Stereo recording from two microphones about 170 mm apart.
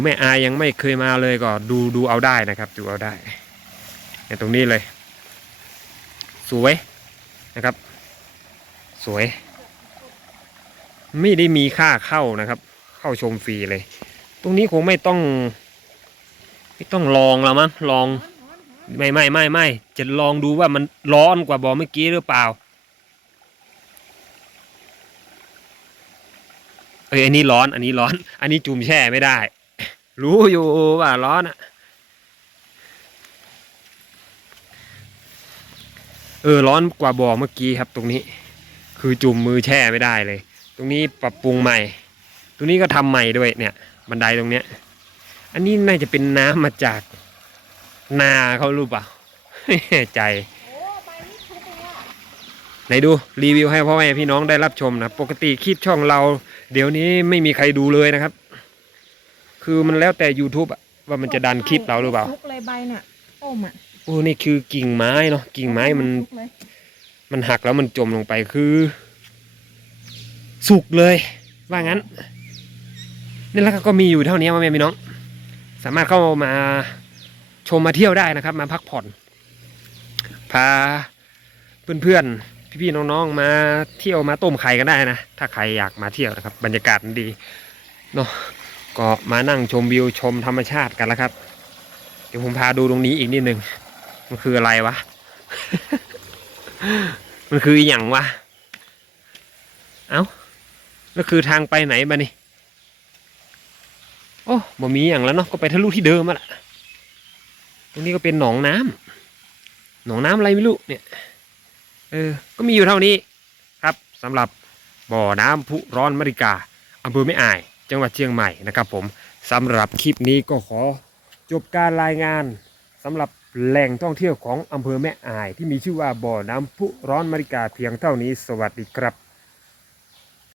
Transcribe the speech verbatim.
แม่อายังไม่เคยมาเลยก็ดูดูเอาได้นะครับดูเอาได้เนี่ยตรงนี้เลยสวยนะครับสวยไม่ได้มีค่าเข้านะครับเข้าชมฟรีเลยตรงนี้คงไม่ต้องไม่ต้องลองแล้วมั้งลองไม่ไม่ไม่ไม่จะลองดูว่ามันร้อนกว่าบ่อเมื่อกี้หรือเปล่าเอ้ยอันนี้ร้อนอันนี้ร้อนอันนี้จุ่มแช่ไม่ได้รู้อยู่ว่าร้อนอ่ะเออร้อนกว่าบ่อเมื่อกี้ครับตรงนี้คือจุ่มมือแช่ไม่ได้เลยตรงนี้ปรับปรุงใหม่ตรงนี้ก็ทำใหม่ด้วยเนี่ยบันไดตรงเนี้ยอันนี้น่าจะเป็นน้ำมาจากนาเขารู้เปล่าไม่แน่ใจไหนดูรีวิวให้พ่อแม่พี่น้องได้รับชมนะปกติคลิปช่องเราเดี๋ยวนี้ไม่มีใครดูเลยนะครับคือมันแล้วแต่ YouTube อะว่ามันจะดันคลิปเราหรือเปล่าเลยใบน่ะต้มอ่ะโอ้นี่คือกิ่งไม้เนาะกิ่งไม้มันมันหักแล้วมันจมลงไปคือสุกเลยว่างั้นนี่แล้วก็มีอยู่เท่านี้พ่อแม่พี่น้องสามารถเข้ามาชมมาเที่ยวได้นะครับมาพักผ่อนพาเพื่อนๆพี่ๆน้องๆมาเที่ยวมาต้มไข่กันได้นะถ้าใครอยากมาเที่ยวนะครับบรรยากาศดีเนาะก็มานั่งชมวิวชมธรรมชาติกันแล้วครับเดี๋ยวผมพาดูตรงนี้อีกนิดนึงมันคืออะไรวะ มันคืออย่างวะเอ้าแล้วคือทางไปไหนบ้านี่โอ้บ่มีอย่างแล้วเนาะก็ไปทะลุที่เดิมอ่ะตรงนี้ก็เป็นหนองน้ำหนองน้ำอะไรไม่รู้เนี่ยเออก็มีอยู่เท่านี้ครับสำหรับบ่อน้ำพุร้อนมริกาอำเภอแม่อายจังหวัดเชียงใหม่นะครับผมสำหรับคลิปนี้ก็ขอจบการรายงานสำหรับแหล่งท่องเที่ยวของอำเภอแม่อายที่มีชื่อว่าบ่อน้ำพุร้อนมริกาเพียงเท่านี้สวัสดีครับ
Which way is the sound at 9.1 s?
10° left (ahead or behind).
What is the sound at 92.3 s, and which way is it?
Speech, 5° left (ahead or behind).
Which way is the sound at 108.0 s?
5° left (ahead or behind).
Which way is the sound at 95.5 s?
5° left (ahead or behind).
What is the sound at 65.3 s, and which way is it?
Speech, 5° left (ahead or behind).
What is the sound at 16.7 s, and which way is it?
Speech, 5° left (ahead or behind).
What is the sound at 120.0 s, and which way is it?
Speech, 60° left (ahead or behind).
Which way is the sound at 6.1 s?
10° left (ahead or behind).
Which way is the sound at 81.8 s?
5° left (ahead or behind).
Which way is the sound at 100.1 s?
15° left (ahead or behind).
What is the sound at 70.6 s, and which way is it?
Speech, 5° left (ahead or behind).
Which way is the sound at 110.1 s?
Centre (ahead or behind).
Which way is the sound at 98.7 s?
Centre (ahead or behind).